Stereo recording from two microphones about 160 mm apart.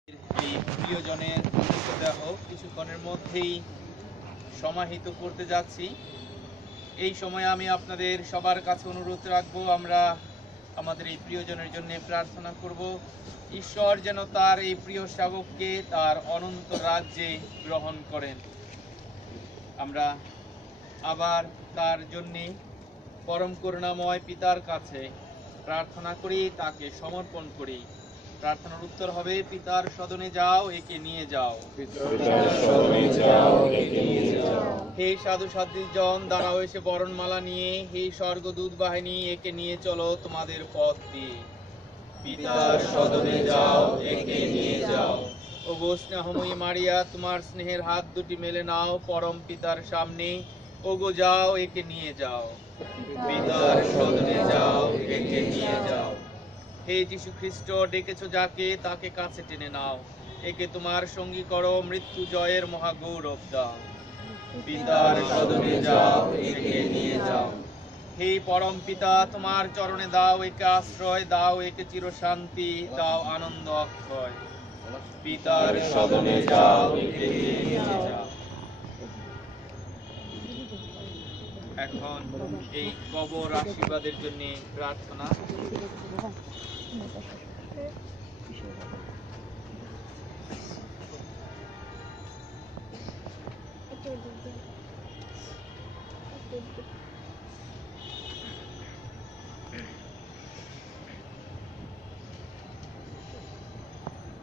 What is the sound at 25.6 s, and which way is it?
Speech, 10° right (ahead or behind).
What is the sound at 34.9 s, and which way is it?
Speech, 25° right (ahead or behind).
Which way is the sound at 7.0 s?
10° left (ahead or behind).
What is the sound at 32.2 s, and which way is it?
Chant, 35° left (ahead or behind).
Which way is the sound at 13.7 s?
15° left (ahead or behind).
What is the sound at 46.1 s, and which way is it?
Speech, 25° right (ahead or behind).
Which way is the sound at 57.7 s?
10° left (ahead or behind).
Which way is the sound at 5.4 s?
5° left (ahead or behind).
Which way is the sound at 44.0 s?
40° left (ahead or behind).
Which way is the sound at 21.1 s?
5° left (ahead or behind).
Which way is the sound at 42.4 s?
25° right (ahead or behind).